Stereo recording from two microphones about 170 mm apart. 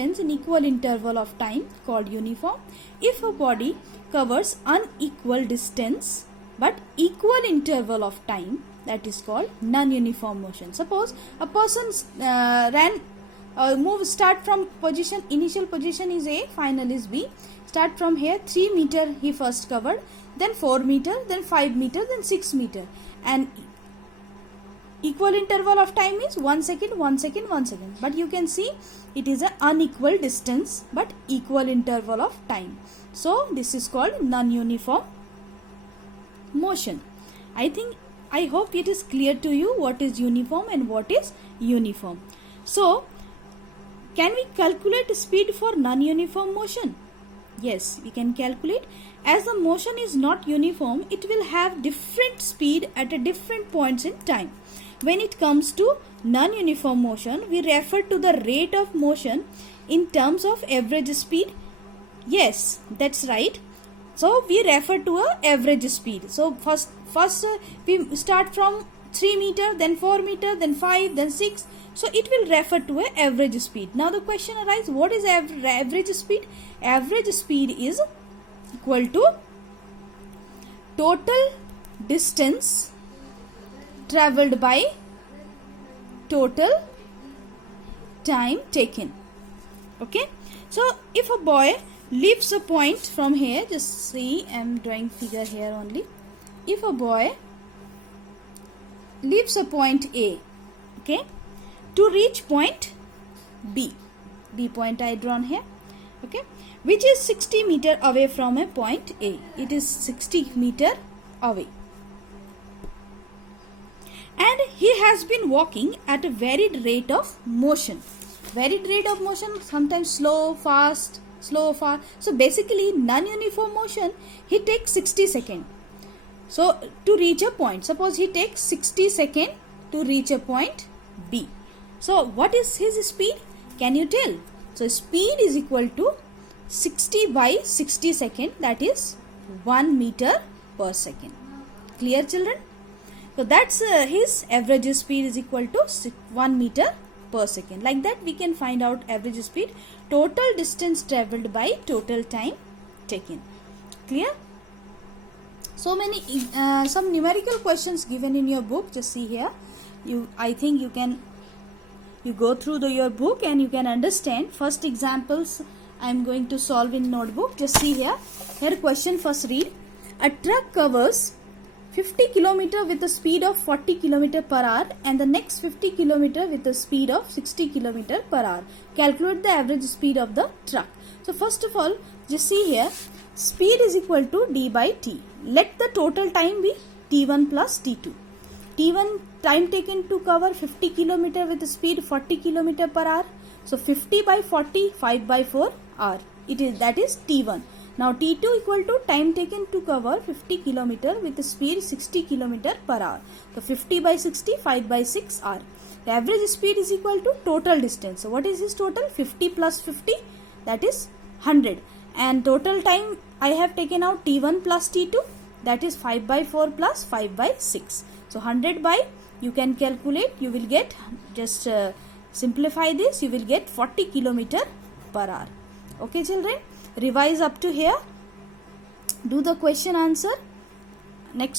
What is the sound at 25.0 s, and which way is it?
Speech, 25° right (ahead or behind).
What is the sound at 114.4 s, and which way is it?
A woman's voice, 40° right (ahead or behind).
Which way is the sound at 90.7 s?
35° right (ahead or behind).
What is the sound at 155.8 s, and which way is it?
A woman's voice, 30° right (ahead or behind).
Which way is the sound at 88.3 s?
25° right (ahead or behind).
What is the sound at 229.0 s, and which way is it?
A woman's voice, 20° right (ahead or behind).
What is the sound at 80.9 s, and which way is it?
A woman's voice, 25° right (ahead or behind).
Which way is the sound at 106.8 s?
40° right (ahead or behind).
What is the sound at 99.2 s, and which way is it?
A woman's voice, 25° right (ahead or behind).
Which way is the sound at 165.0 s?
25° right (ahead or behind).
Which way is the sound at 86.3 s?
25° right (ahead or behind).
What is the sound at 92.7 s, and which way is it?
A woman's voice, 30° right (ahead or behind).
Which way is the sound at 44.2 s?
35° right (ahead or behind).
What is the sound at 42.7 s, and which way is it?
Speech, 35° right (ahead or behind).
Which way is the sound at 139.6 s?
30° right (ahead or behind).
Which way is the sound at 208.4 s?
20° right (ahead or behind).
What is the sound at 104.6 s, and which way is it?
A woman's voice, 25° right (ahead or behind).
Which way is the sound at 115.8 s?
40° right (ahead or behind).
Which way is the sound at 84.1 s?
25° right (ahead or behind).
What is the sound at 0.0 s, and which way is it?
A woman's voice, 30° right (ahead or behind).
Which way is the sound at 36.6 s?
30° right (ahead or behind).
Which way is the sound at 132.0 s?
35° right (ahead or behind).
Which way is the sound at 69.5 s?
30° right (ahead or behind).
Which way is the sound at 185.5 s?
20° right (ahead or behind).